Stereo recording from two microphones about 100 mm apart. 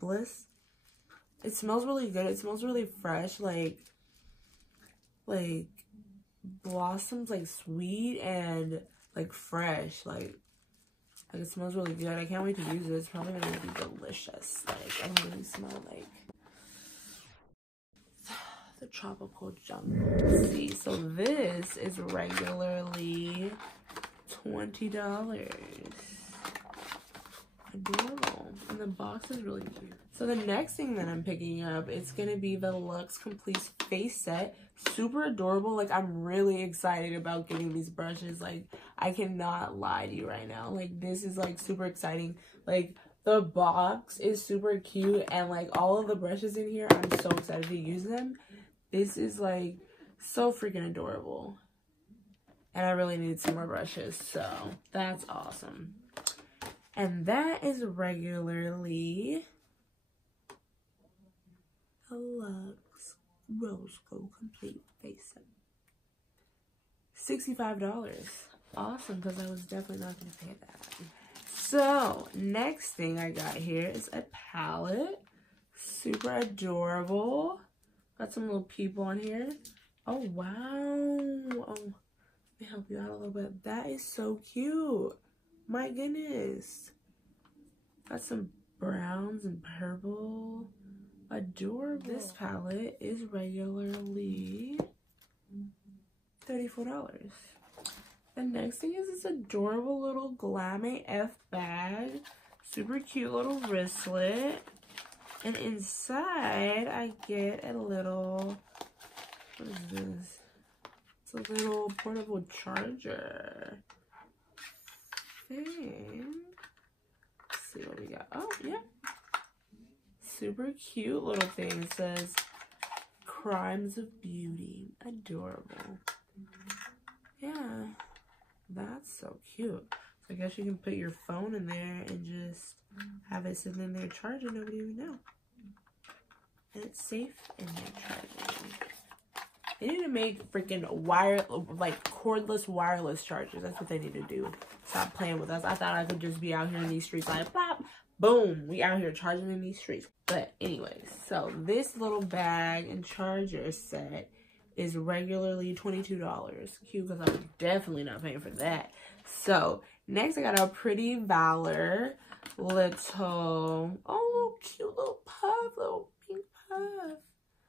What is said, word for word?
Bliss. It smells really good. It smells really fresh, like, like, blossoms, like, sweet and, like, fresh. Like, like, it smells really good. I can't wait to use it. It's probably gonna be delicious. Like, I don't really smell, like, the tropical jungle. See, so this is regularly twenty dollars. Adorable. And the box is really cute. So the next thing that I'm picking up, it's gonna be the Luxe Complete Face Set. Super adorable. Like, I'm really excited about getting these brushes. Like, I cannot lie to you right now. Like, this is like super exciting. Like, the box is super cute, and like all of the brushes in here, I'm so excited to use them. This is like so freaking adorable. And I really need some more brushes, so that's awesome. And that is regularly the Luxe Rose Gold Complete Face Set. sixty-five dollars. Awesome, because I was definitely not going to pay that. So, next thing I got here is a palette. Super adorable. Got some little people on here. Oh, wow. Oh, let me help you out a little bit. That is so cute. My goodness. Got some browns and purple. Adorable. This palette is regularly thirty-four dollars. The next thing is this adorable little Glam A F bag. Super cute little wristlet. And inside, I get a little, what is this? It's a little portable charger thing. Let's see what we got. Oh, yeah. Super cute little thing. It says, Crimes of Beauty. Adorable. Yeah. That's so cute. So I guess you can put your phone in there and just have it sitting in there charging. Nobody even know. And it's safe in there charging. They need to make freaking wire, like cordless wireless chargers. That's what they need to do. Stop playing with us. I thought I could just be out here in these streets like, pop, boom. We out here charging in these streets. But anyways, so this little bag and charger set is regularly twenty-two dollars. Cute, because I'm definitely not paying for that. So next I got a Pretty Valor little, oh, little cute little puff, little pink puff.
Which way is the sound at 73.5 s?
20° left (ahead or behind).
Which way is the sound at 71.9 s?
10° left (ahead or behind).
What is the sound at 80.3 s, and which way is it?
Speech, 15° left (ahead or behind).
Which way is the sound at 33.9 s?
20° left (ahead or behind).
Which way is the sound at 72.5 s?
20° left (ahead or behind).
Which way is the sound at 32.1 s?
90° right.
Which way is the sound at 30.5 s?
20° left (ahead or behind).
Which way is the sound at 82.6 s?
20° left (ahead or behind).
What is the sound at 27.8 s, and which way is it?
Speech, 5° left (ahead or behind).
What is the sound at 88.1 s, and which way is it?
Speech, 15° left (ahead or behind).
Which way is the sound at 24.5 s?
15° left (ahead or behind).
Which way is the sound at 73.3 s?
5° left (ahead or behind).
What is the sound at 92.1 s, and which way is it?
Speech, 20° left (ahead or behind).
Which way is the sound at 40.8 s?
20° left (ahead or behind).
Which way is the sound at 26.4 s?
5° right (ahead or behind).